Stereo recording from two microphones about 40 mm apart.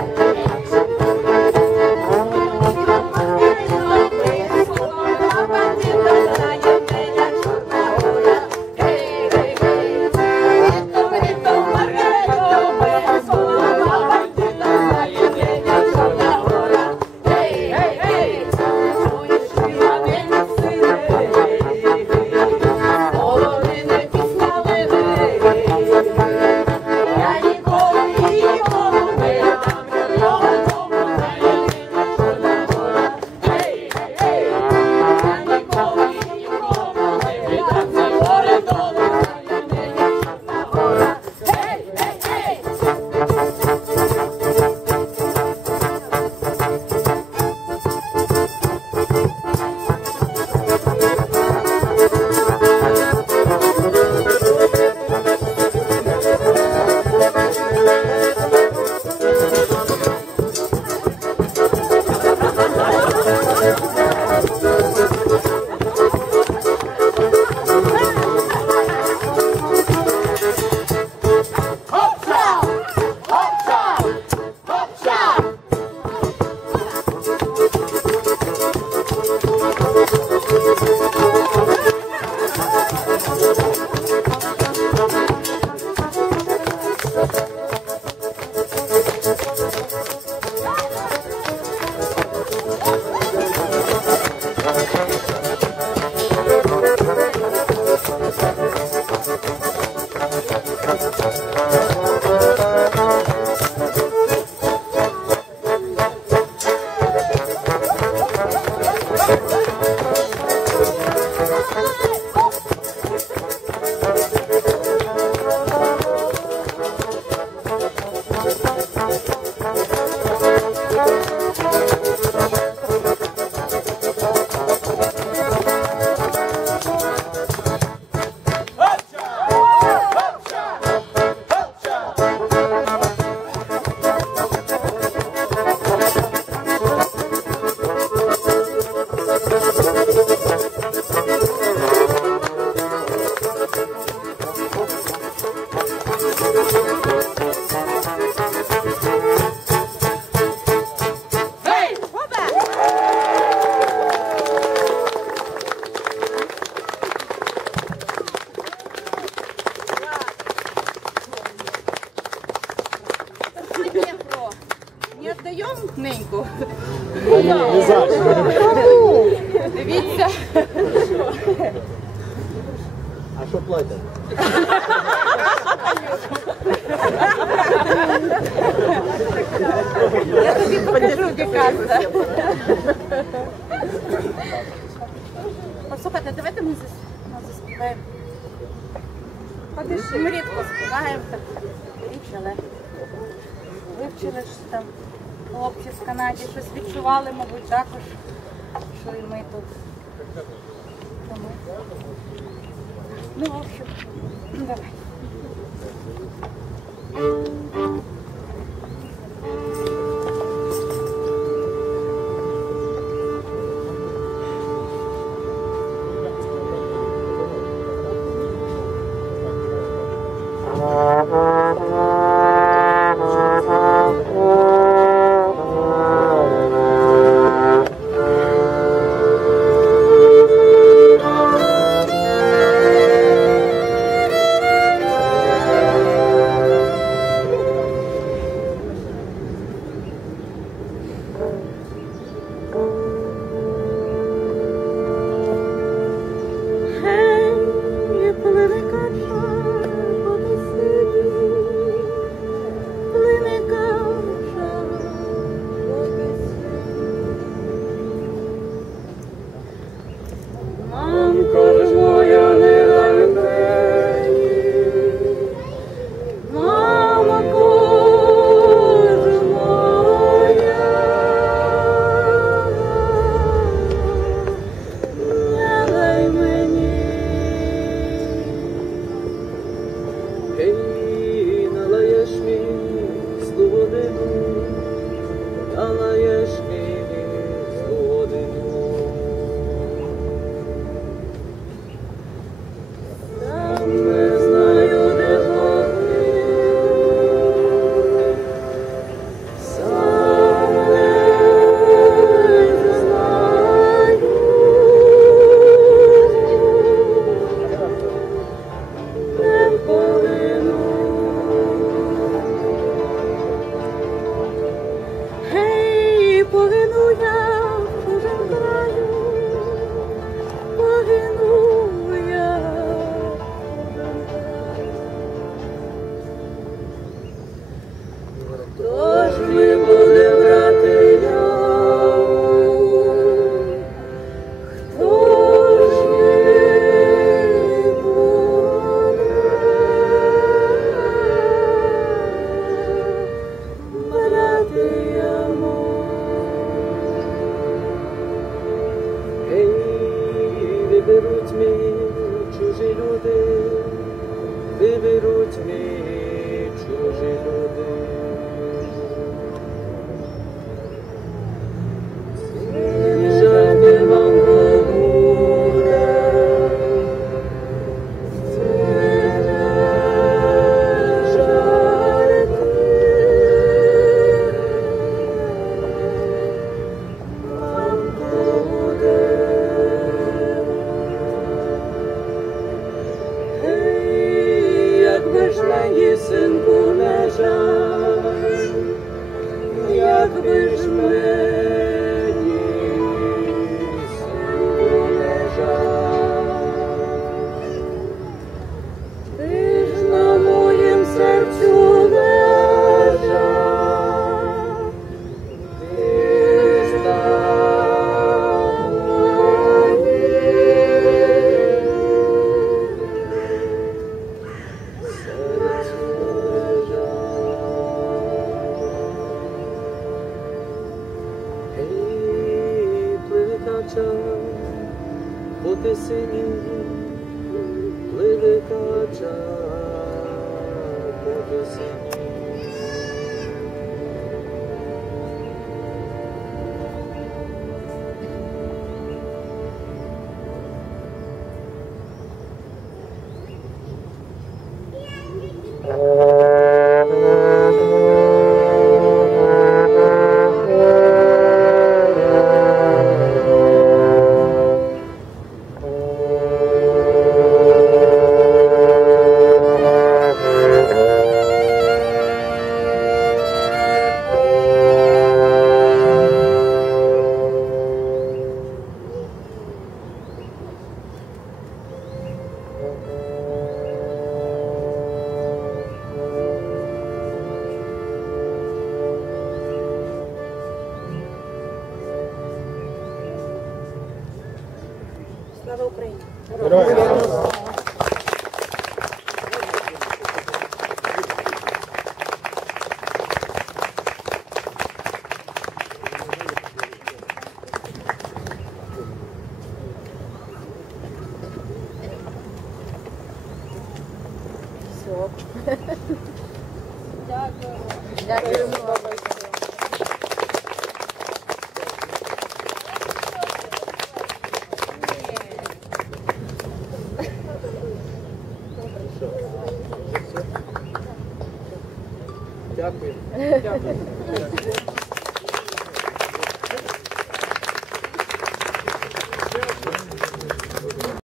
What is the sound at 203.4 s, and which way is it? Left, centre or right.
Speech, centre.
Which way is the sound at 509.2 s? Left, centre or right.
Centre.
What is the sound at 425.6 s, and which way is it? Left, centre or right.
Music, centre.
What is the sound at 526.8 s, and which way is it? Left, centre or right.
Applause, centre.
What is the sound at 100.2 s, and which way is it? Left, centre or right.
Music, centre.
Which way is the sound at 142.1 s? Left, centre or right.
Centre.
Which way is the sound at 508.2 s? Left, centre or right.
Centre.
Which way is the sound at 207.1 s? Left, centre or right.
Centre.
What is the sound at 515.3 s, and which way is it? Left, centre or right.
Horse, centre.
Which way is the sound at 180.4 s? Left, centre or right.
Centre.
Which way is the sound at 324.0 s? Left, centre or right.
Left.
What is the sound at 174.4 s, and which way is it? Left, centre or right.
Speech, left.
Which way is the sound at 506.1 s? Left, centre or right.
Centre.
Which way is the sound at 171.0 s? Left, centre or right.
Centre.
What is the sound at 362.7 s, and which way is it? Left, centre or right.
Music, centre.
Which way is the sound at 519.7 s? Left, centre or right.
Centre.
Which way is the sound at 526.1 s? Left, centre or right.
Centre.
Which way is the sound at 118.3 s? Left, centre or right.
Centre.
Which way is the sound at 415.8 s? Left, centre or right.
Centre.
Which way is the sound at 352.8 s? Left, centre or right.
Centre.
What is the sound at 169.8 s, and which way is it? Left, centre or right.
Speech, centre.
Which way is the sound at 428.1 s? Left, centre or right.
Centre.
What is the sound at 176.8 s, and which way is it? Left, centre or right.
Speech, centre.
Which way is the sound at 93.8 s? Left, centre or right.
Centre.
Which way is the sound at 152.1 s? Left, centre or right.
Left.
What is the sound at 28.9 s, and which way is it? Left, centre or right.
Music, centre.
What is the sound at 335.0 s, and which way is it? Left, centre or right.
Music, centre.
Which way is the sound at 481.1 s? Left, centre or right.
Centre.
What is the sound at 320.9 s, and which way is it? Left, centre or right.
Music, centre.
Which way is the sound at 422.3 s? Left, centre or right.
Centre.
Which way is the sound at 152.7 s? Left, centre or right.
Centre.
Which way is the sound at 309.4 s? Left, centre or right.
Centre.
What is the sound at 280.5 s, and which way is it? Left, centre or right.
Music, centre.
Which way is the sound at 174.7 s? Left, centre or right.
Centre.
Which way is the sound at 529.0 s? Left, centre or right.
Centre.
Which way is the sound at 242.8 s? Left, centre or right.
Centre.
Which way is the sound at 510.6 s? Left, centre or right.
Centre.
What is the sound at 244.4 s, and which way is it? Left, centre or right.
Music, centre.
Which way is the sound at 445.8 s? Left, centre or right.
Centre.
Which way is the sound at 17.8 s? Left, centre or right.
Centre.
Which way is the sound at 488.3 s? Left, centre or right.
Centre.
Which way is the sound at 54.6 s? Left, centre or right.
Centre.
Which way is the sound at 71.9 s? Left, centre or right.
Centre.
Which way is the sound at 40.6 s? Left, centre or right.
Centre.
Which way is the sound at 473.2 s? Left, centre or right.
Centre.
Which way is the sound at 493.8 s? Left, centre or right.
Centre.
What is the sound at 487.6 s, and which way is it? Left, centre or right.
Crumpling, centre.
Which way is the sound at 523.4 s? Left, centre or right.
Centre.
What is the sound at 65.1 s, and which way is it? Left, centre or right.
Music, centre.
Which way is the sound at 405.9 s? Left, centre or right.
Centre.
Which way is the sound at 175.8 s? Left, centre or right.
Centre.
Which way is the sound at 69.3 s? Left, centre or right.
Centre.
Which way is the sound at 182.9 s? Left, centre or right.
Centre.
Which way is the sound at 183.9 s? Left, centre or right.
Centre.